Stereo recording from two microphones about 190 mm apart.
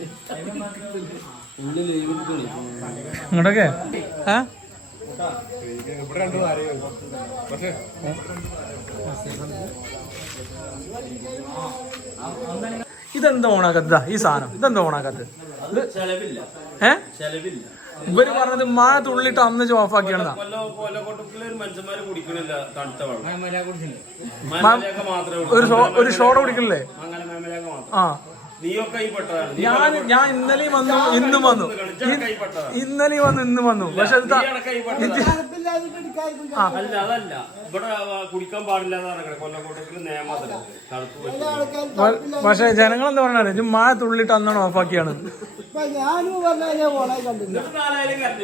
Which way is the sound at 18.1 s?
25° left (ahead or behind).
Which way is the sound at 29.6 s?
30° left (ahead or behind).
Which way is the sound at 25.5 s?
10° left (ahead or behind).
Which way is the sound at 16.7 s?
5° left (ahead or behind).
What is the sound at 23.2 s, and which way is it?
A man's voice, 35° right (ahead or behind).